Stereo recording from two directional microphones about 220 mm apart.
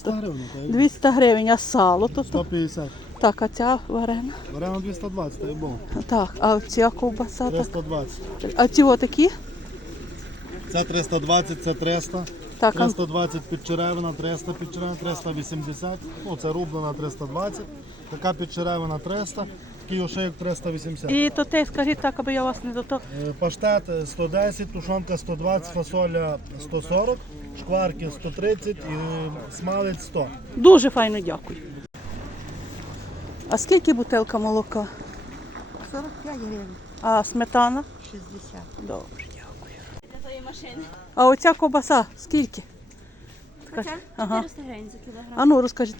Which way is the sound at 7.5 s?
30° right (ahead or behind).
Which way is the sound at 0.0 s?
25° left (ahead or behind).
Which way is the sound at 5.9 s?
15° left (ahead or behind).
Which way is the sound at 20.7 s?
40° right (ahead or behind).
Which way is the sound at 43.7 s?
10° left (ahead or behind).